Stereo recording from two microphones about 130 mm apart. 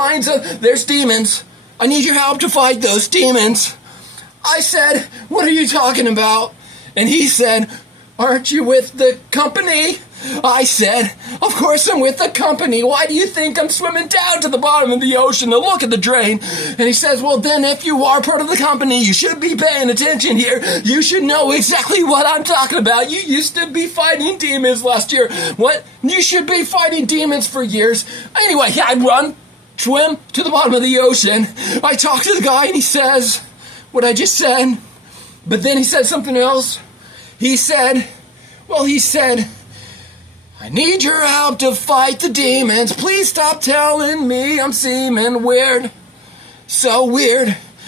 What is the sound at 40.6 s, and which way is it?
A man's voice, 40° right (ahead or behind).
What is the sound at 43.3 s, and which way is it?
Music, 55° right (ahead or behind).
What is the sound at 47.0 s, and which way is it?
A man's voice, 40° right (ahead or behind).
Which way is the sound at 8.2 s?
40° right (ahead or behind).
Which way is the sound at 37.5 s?
50° right (ahead or behind).